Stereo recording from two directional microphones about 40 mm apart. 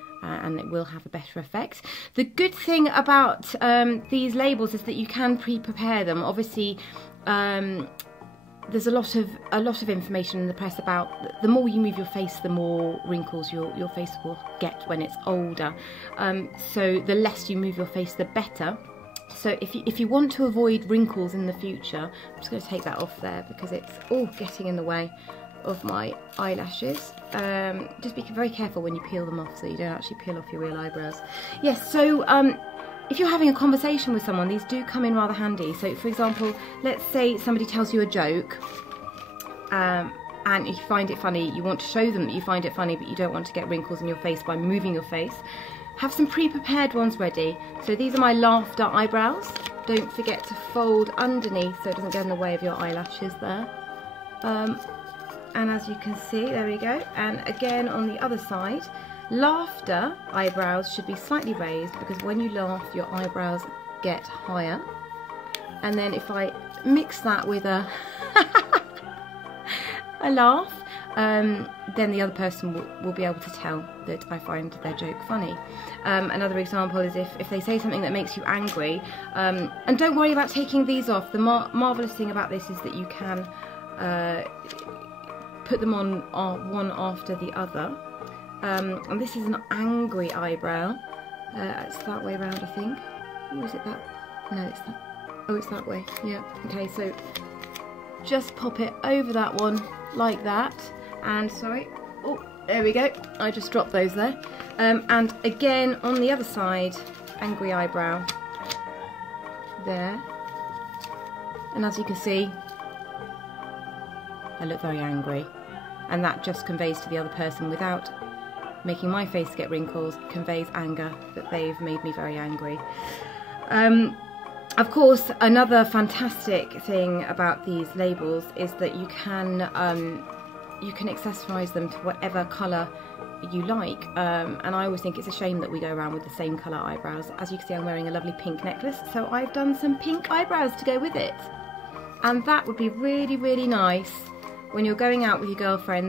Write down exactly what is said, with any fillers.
Uh, and it will have a better effect. The good thing about um, these labels is that you can pre-prepare them. Obviously, um, there's a lot of a lot of information in the press about the more you move your face, the more wrinkles your your face will get when it's older. Um, so the less you move your face, the better. So if you, if you want to avoid wrinkles in the future, I'm just going to take that off there because it's all getting in the way of my eyelashes. Um, just be very careful when you peel them off so you don't actually peel off your real eyebrows. Yes, so um, if you're having a conversation with someone, these do come in rather handy. So for example, let's say somebody tells you a joke um, and you find it funny, you want to show them that you find it funny but you don't want to get wrinkles in your face by moving your face. Have some pre-prepared ones ready. So these are my laughter eyebrows. Don't forget to fold underneath so it doesn't get in the way of your eyelashes there. Um, And as you can see, there we go. And again on the other side, laughter eyebrows should be slightly raised because when you laugh, your eyebrows get higher. And then if I mix that with a a laugh, um, then the other person will, will be able to tell that I find their joke funny. Um, another example is if, if they say something that makes you angry, um, and don't worry about taking these off. The mar marvellous thing about this is that you can uh, put them on uh, one after the other. Um, and this is an angry eyebrow. Uh, it's that way around, I think. Or is it that? No, it's that. Oh, it's that way. Yeah. Okay, so just pop it over that one like that. And sorry. Oh, there we go. I just dropped those there. Um, and again on the other side, angry eyebrow. There. And as you can see, I look very angry. And that just conveys to the other person, without making my face get wrinkles, conveys anger, that they've made me very angry. Um, of course, another fantastic thing about these labels is that you can um, you can accessorise them to whatever colour you like. Um, and I always think it's a shame that we go around with the same colour eyebrows. As you can see, I'm wearing a lovely pink necklace, so I've done some pink eyebrows to go with it. And that would be really, really nice when you're going out with your girlfriends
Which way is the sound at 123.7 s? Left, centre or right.
Centre.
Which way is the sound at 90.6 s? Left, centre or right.
Centre.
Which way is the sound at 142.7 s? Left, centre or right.
Centre.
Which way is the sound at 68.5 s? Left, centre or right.
Centre.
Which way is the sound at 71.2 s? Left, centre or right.
Centre.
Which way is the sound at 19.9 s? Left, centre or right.
Centre.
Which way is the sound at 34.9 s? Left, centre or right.
Centre.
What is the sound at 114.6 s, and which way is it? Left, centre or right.
Speech, centre.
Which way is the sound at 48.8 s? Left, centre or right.
Centre.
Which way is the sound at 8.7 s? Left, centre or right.
Centre.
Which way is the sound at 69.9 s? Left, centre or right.
Centre.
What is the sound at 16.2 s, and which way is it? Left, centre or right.
A woman's voice, left.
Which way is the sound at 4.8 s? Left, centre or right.
Centre.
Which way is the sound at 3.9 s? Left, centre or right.
Left.